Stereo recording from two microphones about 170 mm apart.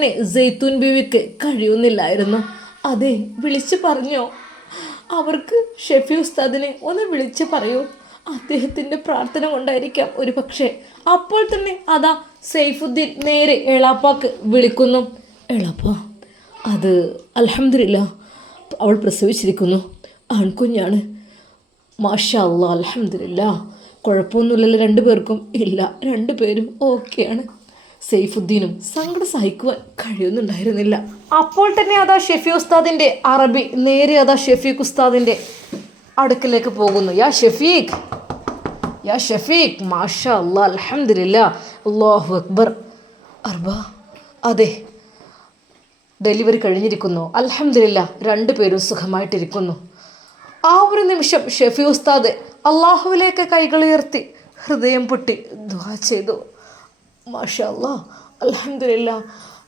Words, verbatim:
സൈത്തൂൻ ബീവിക്ക് കഴിയുന്നില്ലായിരുന്നു. അതെ, വിളിച്ചു പറഞ്ഞോ, അവർക്ക് ഷെഫി ഉസ്താദിനെ ഒന്ന് വിളിച്ച് പറയൂ. അദ്ദേഹത്തിൻ്റെ പ്രാർത്ഥന കൊണ്ടായിരിക്കാം ഒരു പക്ഷേ. അപ്പോൾ തന്നെ അതാ സൈഫുദ്ദീൻ നേരെ എളാപ്പാക്ക് വിളിക്കുന്നു. എളാപ്പ, അത് അൽഹംദുലില്ലാ അവൾ പ്രസവിച്ചിരിക്കുന്നു, ആൺകുഞ്ഞാണ്. മാഷാ അല്ലാ, അൽഹംദുലില്ലാ, കുഴപ്പമൊന്നുമില്ലല്ലോ രണ്ടു പേർക്കും? ഇല്ല, രണ്ടു പേരും ഓക്കെയാണ്. സൈഫുദ്ദീനും സങ്കടം സഹിക്കുവാൻ കഴിയുന്നുണ്ടായിരുന്നില്ല. അപ്പോൾ തന്നെ അതാ ഷെഫി ഉസ്താദിൻ്റെ അറബി നേരെ അതാ ഷെഫീഖ് ഉസ്താദിൻ്റെ അടുക്കിലേക്ക് പോകുന്നു. യാ ഷെഫീഖ്, യാ ഷെഫീഖ്, മാഷാ അല്ലാ, അൽഹംദുലില്ലാ, അല്ലാഹു അക്ബർ. അർബ, അതെ, ഡെലിവറി കഴിഞ്ഞിരിക്കുന്നു, അൽഹംദുലില്ലാ, രണ്ടു പേരും സുഖമായിട്ടിരിക്കുന്നു. ആ ഒരു നിമിഷം ഷെഫി ഉസ്താദ് അള്ളാഹുവിലേക്ക് കൈകളുയർത്തി ഹൃദയം പൊട്ടി ദുആ ചെയ്തു. മാഷാ അല്ലാ, അൽഹംദുലില്ലാ,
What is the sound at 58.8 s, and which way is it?
Speech, 30° left (ahead or behind).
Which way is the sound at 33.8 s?
35° left (ahead or behind).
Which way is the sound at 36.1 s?
15° left (ahead or behind).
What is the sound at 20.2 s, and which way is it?
A woman's voice, 35° left (ahead or behind).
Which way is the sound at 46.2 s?
25° left (ahead or behind).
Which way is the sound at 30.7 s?
5° left (ahead or behind).